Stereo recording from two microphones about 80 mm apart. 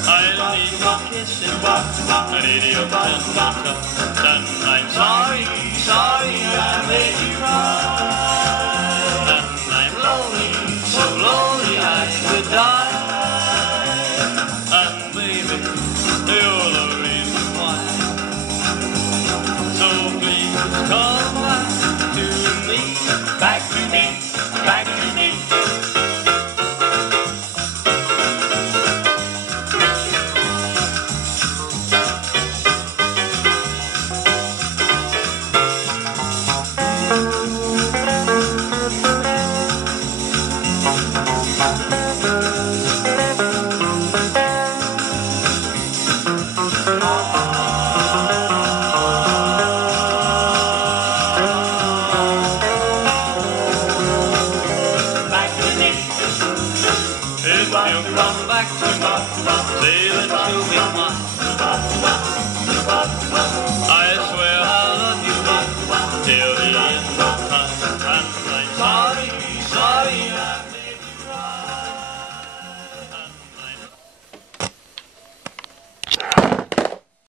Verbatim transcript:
I'll need no kissing but an idiot and then I'm sorry, sorry I made you cry. And I'm lonely, so lonely I could die. And baby, you're the reason why. So please come back to me, back to me, back to me. If you come back to me, say that you'll be mine. I swear I'll love you till the end of time. And I'm sorry, sorry I made you cry.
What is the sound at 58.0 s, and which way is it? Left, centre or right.
Music, right.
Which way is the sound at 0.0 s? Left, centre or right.
Right.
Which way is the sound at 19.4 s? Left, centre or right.
Right.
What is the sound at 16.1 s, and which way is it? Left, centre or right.
Music, right.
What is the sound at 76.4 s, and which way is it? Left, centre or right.
Thunk, centre.